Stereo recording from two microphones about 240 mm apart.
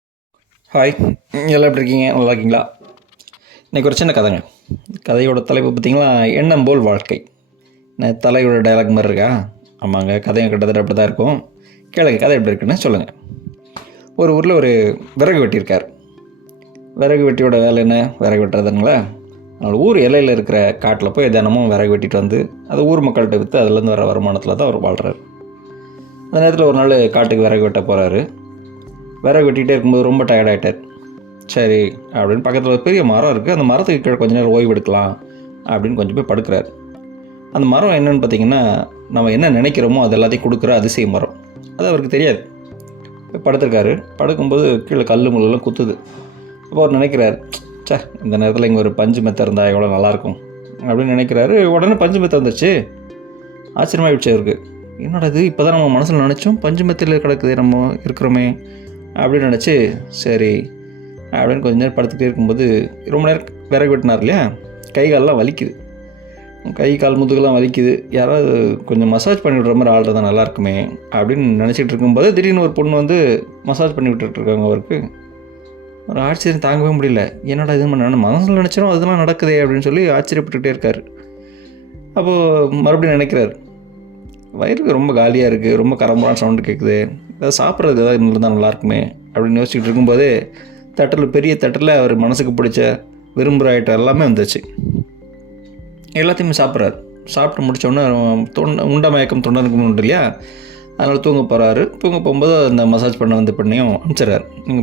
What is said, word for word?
Hi, எல்லாம் எப்படி இருக்கீங்க? நல்லா இருக்கீங்களா? இன்றைக்கி ஒரு சின்ன கதைங்க. கதையோட தலைப்பு பார்த்திங்கன்னா எண்ணம் போல் வாழ்க்கை. நான் தலையோட டைலாக் மாதிரி இருக்கா? ஆமாங்க, கதையும் கிட்டத்தட்ட அப்படி தான் இருக்கும். கேளுங்க, கதை எப்படி இருக்குன்னு சொல்லுங்கள். ஒரு ஊரில் ஒரு விறகு வெட்டியிருக்கார். விறகு வெட்டியோட வேலை என்ன? விறகு வெட்டுறதுங்களா? அதனால் ஊர் எல்லையில் இருக்கிற காட்டில் போய் தினமும் விறகு வெட்டிட்டு வந்து அதை ஊர் மக்கள்கிட்ட விற்று அதுலேருந்து வர வருமானத்தில் தான் அவர் வாழ்கிறார். அந்த நேரத்தில் ஒரு நாள் காட்டுக்கு விறகு வெட்ட போகிறாரு. விறகு வெட்டிகிட்டே இருக்கும்போது ரொம்ப டயர்டாகிட்டார். சரி அப்படின்னு பக்கத்தில் ஒரு பெரிய மரம் இருக்குது, அந்த மரத்துக்கு கீழே கொஞ்சம் நேரம் ஓய்வு எடுக்கலாம் அப்படின்னு கொஞ்சம் போய் படுக்கிறார். அந்த மரம் என்னென்னு பார்த்திங்கன்னா, நம்ம என்ன நினைக்கிறோமோ அது எல்லாத்தையும் கொடுக்குற அதிசய மரம். அது அவருக்கு தெரியாது. படுத்திருக்காரு. படுக்கும்போது கீழே கல் முள்ளெல்லாம் குத்துது. அப்போ அவர் நினைக்கிறார், சே இந்த நேரத்தில் இங்கே ஒரு பஞ்சு மெத்தை இருந்தால் எவ்வளோ நல்லாயிருக்கும் அப்படின்னு நினைக்கிறாரு. உடனே பஞ்சு மெத்தை வந்துச்சு. ஆச்சரியமாக விடுச்சு அவருக்கு. என்னோட இது இப்போ தான் நம்ம மனசில் நினச்சோம், பஞ்சு மெத்தையில் கிடக்குது நம்ம இருக்கிறோமே அப்படின்னு நினச்சி சரி அப்படின்னு கொஞ்சம் நேரம் படுத்துகிட்டே இருக்கும்போது ரொம்ப நேரம் விறகு வெட்டினார் இல்லையா, கை காலெலாம் வலிக்குது. கை கால் முதுகெல்லாம் வலிக்குது. யாராவது கொஞ்சம் மசாஜ் பண்ணி விடுற மாதிரி ஆள்றதான் நல்லாயிருக்குமே அப்படின்னு நினச்சிட்டு இருக்கும்போது திடீர்னு ஒரு பொண்ணு வந்து மசாஜ் பண்ணி விட்டுட்ருக்காங்க. அவருக்கு ஒரு ஆச்சரியம் தாங்கவே முடியல. என்னடா இது பண்ண மனசில் நினச்சிடும் அதெல்லாம் நடக்குதே அப்படின்னு சொல்லி ஆச்சரியப்பட்டுகிட்டே இருக்கார். அப்போது மறுபடியும் நினைக்கிறார், வயிறுக்கு ரொம்ப காலியாக இருக்குது, ரொம்ப கரம்பரான சவுண்டு கேட்குது, ஏதாவது சாப்பிட்றதுக்கு ஏதாவது இருந்தால் நல்லாயிருக்குமே அப்படின்னு யோசிச்சுட்டு இருக்கும்போது தட்டில் பெரிய தட்டில் அவர் மனசுக்கு பிடிச்ச விரும்புகிற ஐட்டம் எல்லாமே வந்துச்சு. எல்லாத்தையுமே சாப்பிட்றாரு. சாப்பிட்டு முடித்தோடனே தொண்டை உண்ட மயக்கம் தொண்டனுக்கு உண்டு இல்லையா, அதனால் தூங்க போகிறாரு. தூங்க போகும்போது அந்த மசாஜ் பண்ண வந்த பெண்ணையும் அனுப்பிச்சிட்றாரு. நீங்கள்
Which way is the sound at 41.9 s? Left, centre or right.
Right.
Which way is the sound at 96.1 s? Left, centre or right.
Right.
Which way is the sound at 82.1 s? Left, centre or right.
Right.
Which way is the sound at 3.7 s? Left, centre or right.
Right.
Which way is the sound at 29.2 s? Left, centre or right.
Right.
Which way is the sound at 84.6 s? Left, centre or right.
Right.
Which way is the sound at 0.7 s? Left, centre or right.
Right.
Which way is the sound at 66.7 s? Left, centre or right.
Right.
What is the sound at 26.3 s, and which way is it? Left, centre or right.
Speech, right.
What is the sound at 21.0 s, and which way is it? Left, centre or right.
Speech, right.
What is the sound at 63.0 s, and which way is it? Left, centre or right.
Speech, right.